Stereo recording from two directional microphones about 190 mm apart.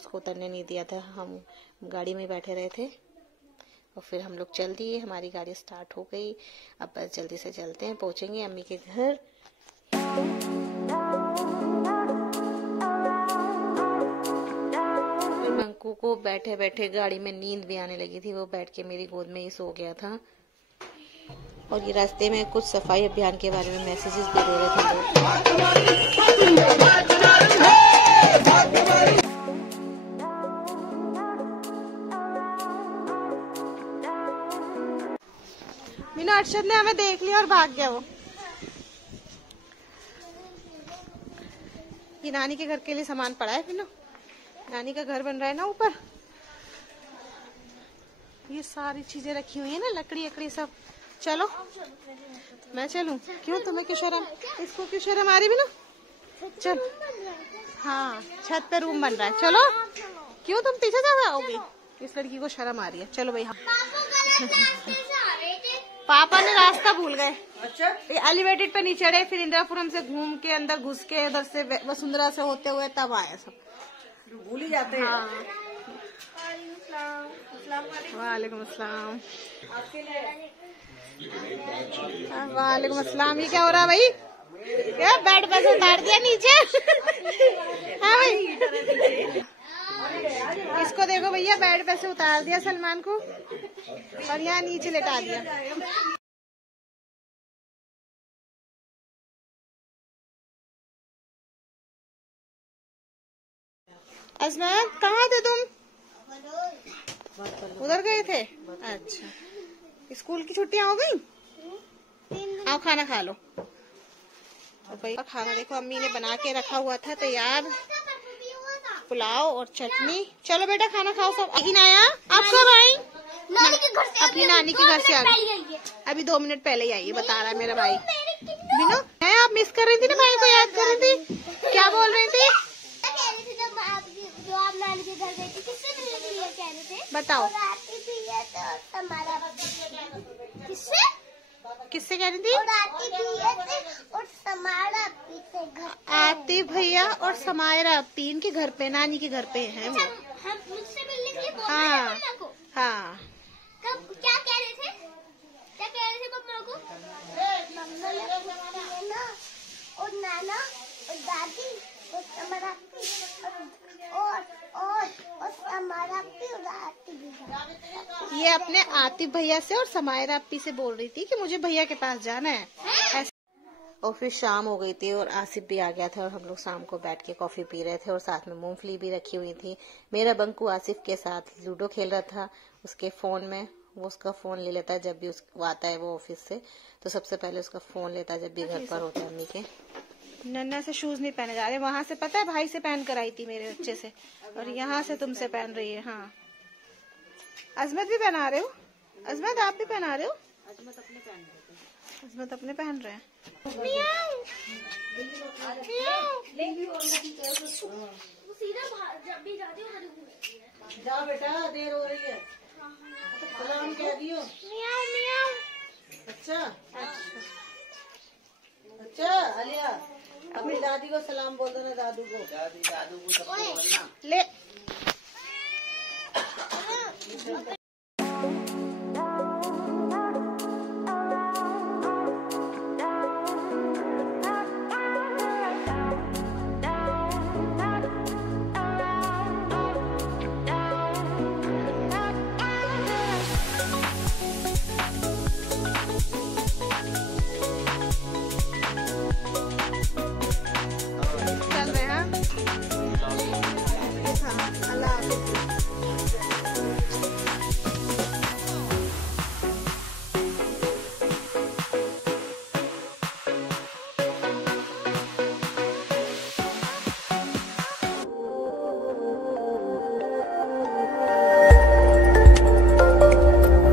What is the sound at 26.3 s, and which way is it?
Speech, 15° left (ahead or behind).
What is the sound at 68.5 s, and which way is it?
A woman's voice, 5° left (ahead or behind).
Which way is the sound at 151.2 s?
5° left (ahead or behind).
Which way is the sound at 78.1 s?
5° left (ahead or behind).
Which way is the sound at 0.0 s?
25° right (ahead or behind).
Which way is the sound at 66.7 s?
10° left (ahead or behind).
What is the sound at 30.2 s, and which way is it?
Music, centre (ahead or behind).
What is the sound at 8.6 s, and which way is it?
A woman's voice, 35° right (ahead or behind).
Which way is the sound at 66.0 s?
Centre (ahead or behind).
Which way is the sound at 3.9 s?
20° right (ahead or behind).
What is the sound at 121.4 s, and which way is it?
A child's voice, 10° left (ahead or behind).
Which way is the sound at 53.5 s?
15° left (ahead or behind).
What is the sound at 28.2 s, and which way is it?
Music, 50° left (ahead or behind).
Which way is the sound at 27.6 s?
25° left (ahead or behind).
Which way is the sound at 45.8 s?
5° right (ahead or behind).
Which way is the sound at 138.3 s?
5° right (ahead or behind).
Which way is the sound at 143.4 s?
5° right (ahead or behind).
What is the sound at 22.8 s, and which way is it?
A woman's voice, 40° right (ahead or behind).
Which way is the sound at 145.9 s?
10° left (ahead or behind).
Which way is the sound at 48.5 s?
5° right (ahead or behind).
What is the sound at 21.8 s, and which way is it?
A woman's voice, 45° right (ahead or behind).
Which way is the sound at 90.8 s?
Centre (ahead or behind).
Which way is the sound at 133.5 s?
15° left (ahead or behind).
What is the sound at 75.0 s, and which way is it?
A woman's voice, 10° left (ahead or behind).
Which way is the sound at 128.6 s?
15° left (ahead or behind).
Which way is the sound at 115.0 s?
5° left (ahead or behind).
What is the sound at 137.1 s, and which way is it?
A child's voice, 5° left (ahead or behind).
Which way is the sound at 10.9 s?
Centre (ahead or behind).